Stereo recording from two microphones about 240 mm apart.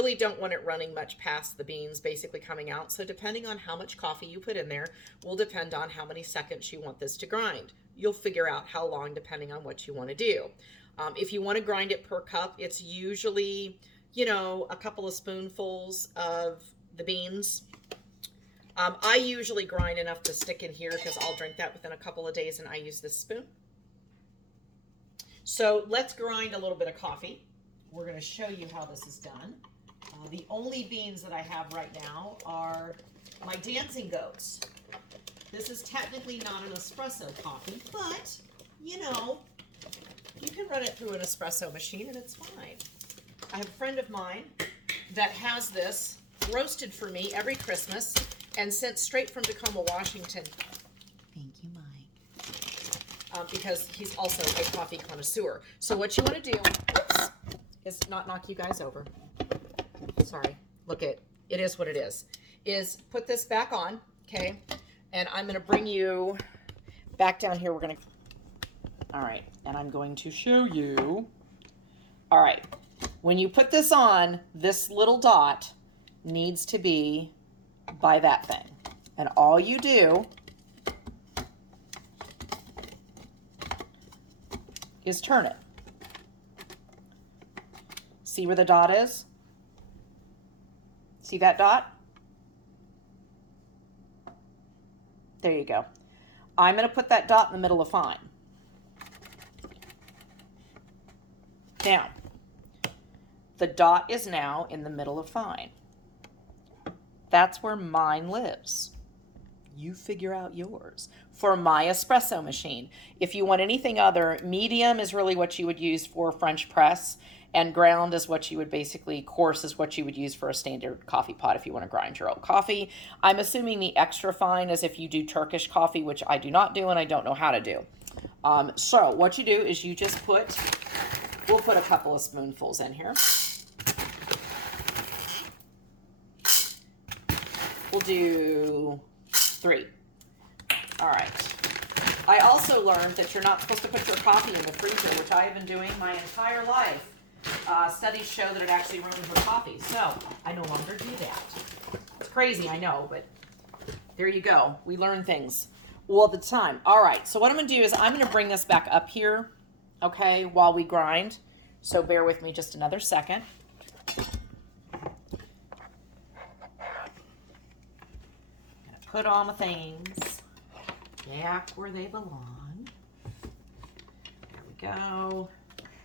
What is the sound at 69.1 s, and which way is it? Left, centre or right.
A woman's voice, centre.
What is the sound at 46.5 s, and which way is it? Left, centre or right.
Chopping, centre.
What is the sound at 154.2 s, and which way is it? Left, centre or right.
Speech, right.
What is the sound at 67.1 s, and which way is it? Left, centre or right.
A woman's voice, centre.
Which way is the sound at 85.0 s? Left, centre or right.
Right.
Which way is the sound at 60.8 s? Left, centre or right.
Centre.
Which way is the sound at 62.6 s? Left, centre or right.
Centre.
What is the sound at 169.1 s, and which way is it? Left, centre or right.
A woman's voice, left.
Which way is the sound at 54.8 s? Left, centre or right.
Centre.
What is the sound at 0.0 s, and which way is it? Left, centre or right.
Speech, centre.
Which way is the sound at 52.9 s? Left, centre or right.
Centre.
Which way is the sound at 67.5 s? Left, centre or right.
Centre.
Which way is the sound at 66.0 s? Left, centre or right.
Centre.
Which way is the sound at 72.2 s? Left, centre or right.
Right.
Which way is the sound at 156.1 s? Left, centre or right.
Centre.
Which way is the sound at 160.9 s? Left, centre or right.
Centre.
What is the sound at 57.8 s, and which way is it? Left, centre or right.
Speech, centre.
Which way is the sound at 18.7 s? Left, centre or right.
Centre.